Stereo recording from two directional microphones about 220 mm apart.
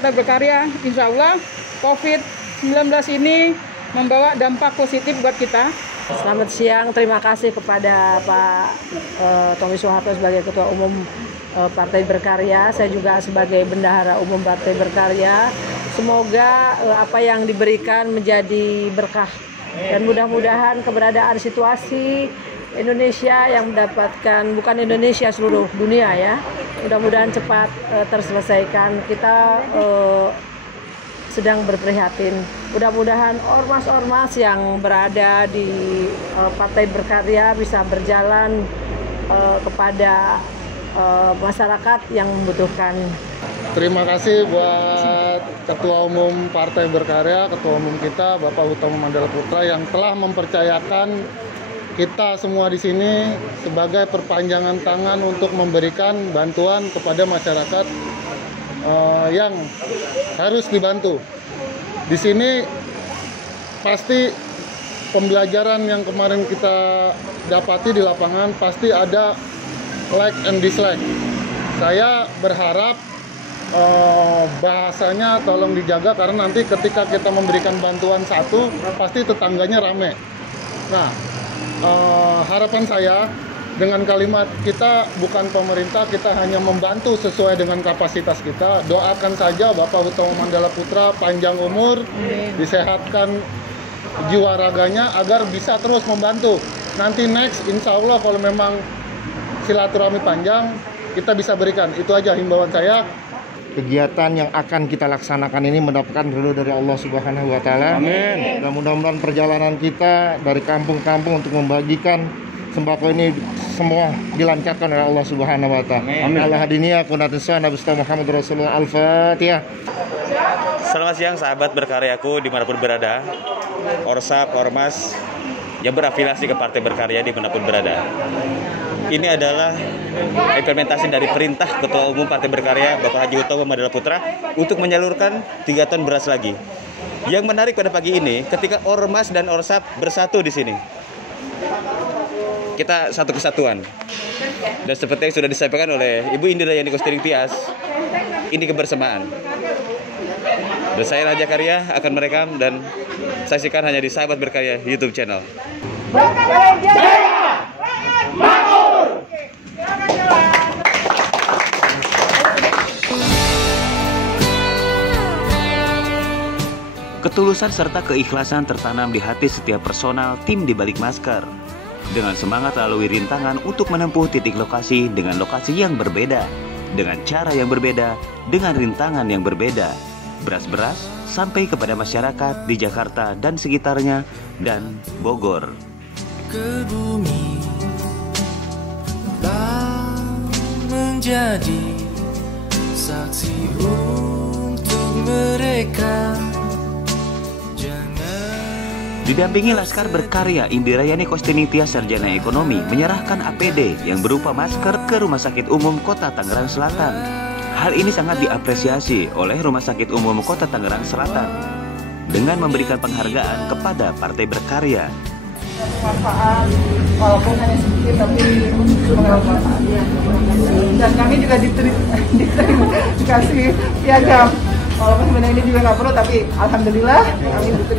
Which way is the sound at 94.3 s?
55° left (ahead or behind).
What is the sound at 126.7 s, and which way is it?
A man's voice, 90° left.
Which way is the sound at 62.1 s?
55° left (ahead or behind).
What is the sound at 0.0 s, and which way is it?
Speech, 55° left (ahead or behind).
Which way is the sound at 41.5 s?
50° left (ahead or behind).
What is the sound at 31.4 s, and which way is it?
Speech, 50° left (ahead or behind).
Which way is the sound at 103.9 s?
45° left (ahead or behind).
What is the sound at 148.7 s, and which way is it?
A man's voice, 50° left (ahead or behind).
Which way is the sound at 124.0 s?
90° left.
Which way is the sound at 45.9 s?
55° left (ahead or behind).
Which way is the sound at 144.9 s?
50° left (ahead or behind).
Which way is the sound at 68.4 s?
50° left (ahead or behind).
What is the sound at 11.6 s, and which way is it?
Speech, 50° left (ahead or behind).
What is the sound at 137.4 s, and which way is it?
Speech, 90° left.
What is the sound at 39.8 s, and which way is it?
Speech, 55° left (ahead or behind).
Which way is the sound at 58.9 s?
50° left (ahead or behind).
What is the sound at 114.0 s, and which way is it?
A man's voice, 50° left (ahead or behind).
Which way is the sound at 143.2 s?
50° left (ahead or behind).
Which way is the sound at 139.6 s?
90° left.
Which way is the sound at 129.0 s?
90° left.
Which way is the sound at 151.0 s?
50° left (ahead or behind).